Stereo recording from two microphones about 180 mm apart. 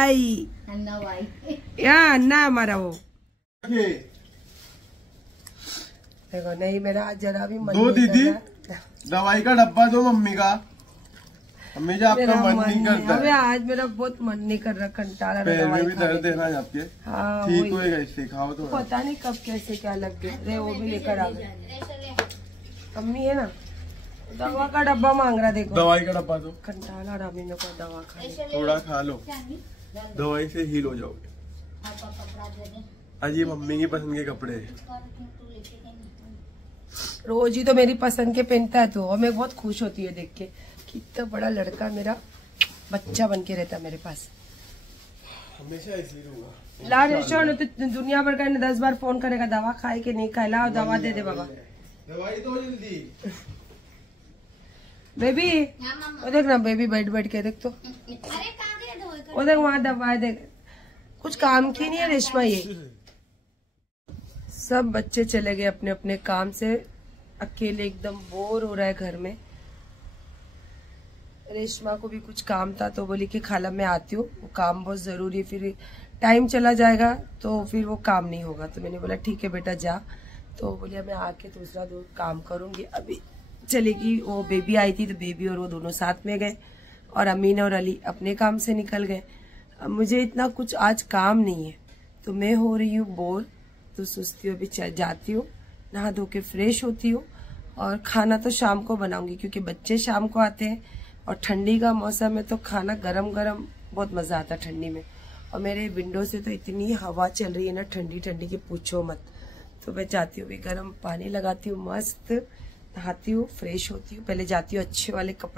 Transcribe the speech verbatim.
भाई अन्ना भाई यहाँ अन्ना हमारा वो देखो। नहीं मेरा जरा भी मन दो दीदी दवाई का डब्बा दो मम्मी का। मम्मी जी आपका मन नहीं करता है। आज मेरा बहुत मन नहीं कर रहा, कंटाला पैर में भी दर्द है ना आपके। हाँ, ठीक होएगा इससे खाओ तो। पता नहीं कब कैसे क्या लग गए, वो भी लेकर आ गए। अम्मी है ना दवा का डब्बा मांग रहा, देखो दवाई का डब्बा दो। कंटाला रहा मेरे को दवा खा, थोड़ा खा लो दवाई से हील हो जाओगे। आज ये मम्मी की पसंद के कपड़े, रोज ही तो मेरी पसंद के पहनता है तो, और मैं बहुत खुश होती है देख के कितना बड़ा लड़का मेरा बच्चा बन के रहता है मेरे पास। हमेशा ऐसे ही रहूंगा। ला रेस्टोरेंट तो दुनिया भर का दस बार फोन करेगा, दवा खाए कि नहीं खाए, ला दवा दे दे बाबा, दवाई दो जल्दी। बेबी वो देख ना, बेबी बैठ बैठ के देख तो, वो देख वहाँ दवाई देख, कुछ काम की नहीं है रेशमा। ये सब बच्चे चले गए अपने अपने काम से, अकेले एकदम बोर हो रहा है घर में। रेशमा को भी कुछ काम था तो बोली कि खाला मैं आती हूँ, वो काम बहुत जरूरी है, फिर टाइम चला जाएगा तो फिर वो काम नहीं होगा। तो मैंने बोला ठीक है बेटा जा, तो बोलिए मैं आके दूसरा दो काम करूंगी। अभी चलेगी, वो बेबी आई थी तो बेबी और वो दोनों साथ में गए, और अमीन और अली अपने काम से निकल गए। अब मुझे इतना कुछ आज काम नहीं है तो मैं हो रही हूँ बोर, तो सोचती हूँ अभी जाती हूँ, नहा धो के फ्रेश होती हूँ, और खाना तो शाम को बनाऊंगी क्योंकि बच्चे शाम को आते हैं, और ठंडी का मौसम है तो खाना गरम गरम बहुत मजा आता है ठंडी में। और मेरे विंडो से तो इतनी हवा चल रही है ना ठंडी ठंडी की पूछो मत। तो मैं जाती हूँ भी गर्म पानी लगाती हूँ, मस्त नहाती हूँ, फ्रेश होती हूँ, पहले जाती हूँ अच्छे वाले कपड़े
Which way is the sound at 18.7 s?
5° right (ahead or behind).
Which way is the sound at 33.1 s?
15° left (ahead or behind).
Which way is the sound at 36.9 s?
15° left (ahead or behind).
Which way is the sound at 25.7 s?
25° left (ahead or behind).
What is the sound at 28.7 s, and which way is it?
Speech, 25° left (ahead or behind).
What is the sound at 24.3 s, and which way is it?
Speech, 5° right (ahead or behind).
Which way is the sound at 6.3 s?
15° right (ahead or behind).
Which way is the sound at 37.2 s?
5° right (ahead or behind).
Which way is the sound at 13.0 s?
5° right (ahead or behind).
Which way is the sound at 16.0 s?
15° left (ahead or behind).